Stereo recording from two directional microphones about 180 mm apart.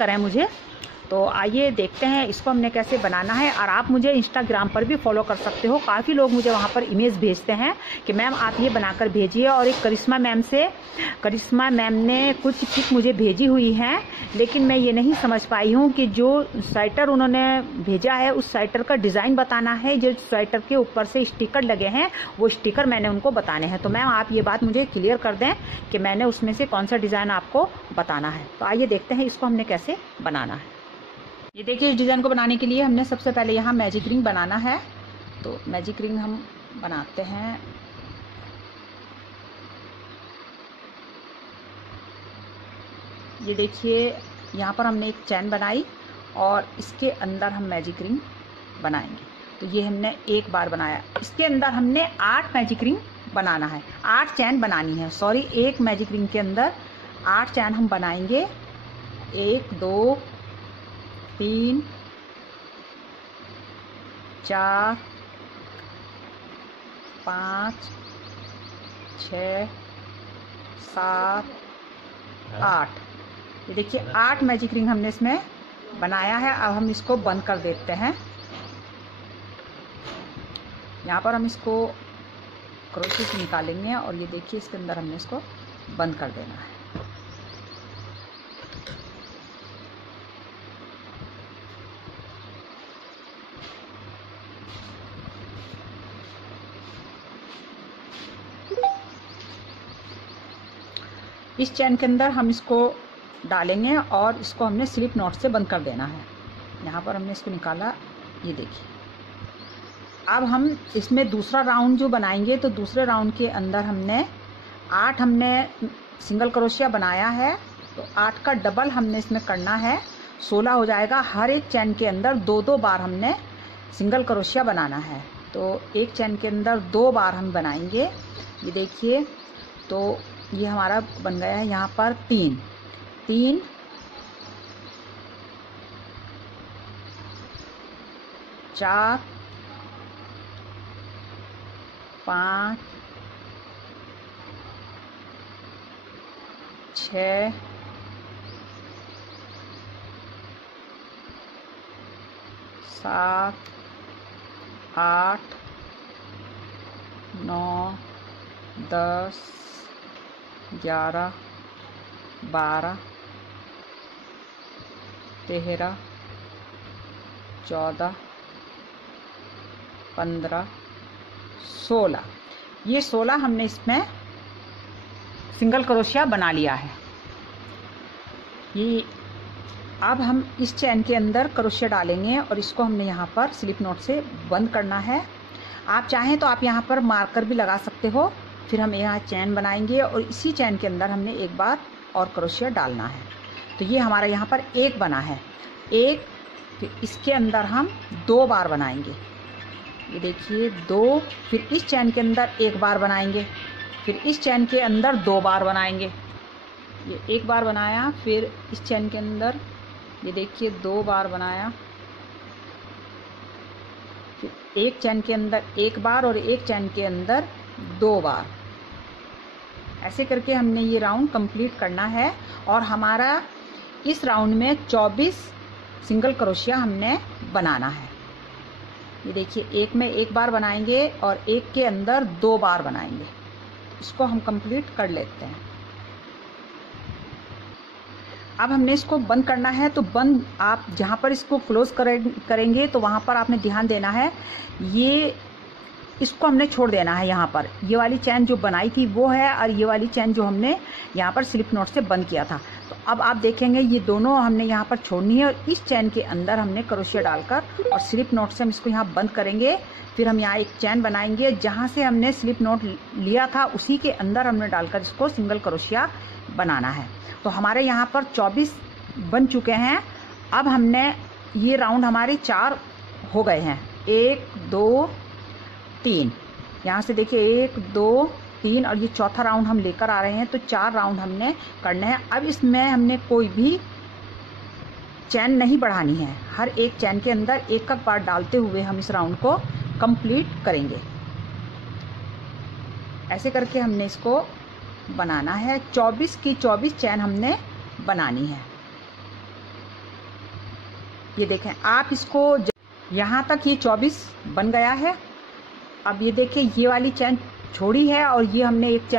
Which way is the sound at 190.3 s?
15° left (ahead or behind).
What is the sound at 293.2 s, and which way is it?
A woman's voice, 20° left (ahead or behind).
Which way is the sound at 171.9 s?
25° left (ahead or behind).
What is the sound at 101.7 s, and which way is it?
A woman's voice, 20° left (ahead or behind).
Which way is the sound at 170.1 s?
20° left (ahead or behind).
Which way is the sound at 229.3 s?
20° left (ahead or behind).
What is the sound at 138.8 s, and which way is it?
Speech, 20° left (ahead or behind).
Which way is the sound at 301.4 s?
15° left (ahead or behind).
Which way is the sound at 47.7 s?
15° left (ahead or behind).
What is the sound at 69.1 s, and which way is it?
Speech, 20° left (ahead or behind).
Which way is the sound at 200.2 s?
20° left (ahead or behind).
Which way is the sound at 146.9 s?
20° left (ahead or behind).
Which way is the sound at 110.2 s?
20° left (ahead or behind).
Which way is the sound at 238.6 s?
20° left (ahead or behind).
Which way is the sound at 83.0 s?
15° left (ahead or behind).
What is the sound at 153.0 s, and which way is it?
Speech, 25° left (ahead or behind).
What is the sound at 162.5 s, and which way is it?
Speech, 20° left (ahead or behind).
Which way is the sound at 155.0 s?
20° left (ahead or behind).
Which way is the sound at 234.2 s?
20° left (ahead or behind).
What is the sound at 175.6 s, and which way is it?
A woman's voice, 10° left (ahead or behind).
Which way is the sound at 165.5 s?
20° left (ahead or behind).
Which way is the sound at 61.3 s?
15° left (ahead or behind).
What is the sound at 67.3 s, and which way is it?
A woman's voice, 20° left (ahead or behind).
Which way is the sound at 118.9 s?
20° left (ahead or behind).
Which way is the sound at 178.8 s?
20° left (ahead or behind).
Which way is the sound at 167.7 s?
25° left (ahead or behind).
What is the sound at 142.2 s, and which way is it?
Speech, 20° left (ahead or behind).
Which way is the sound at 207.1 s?
25° left (ahead or behind).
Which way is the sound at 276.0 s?
15° left (ahead or behind).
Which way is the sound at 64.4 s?
15° left (ahead or behind).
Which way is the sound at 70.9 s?
20° left (ahead or behind).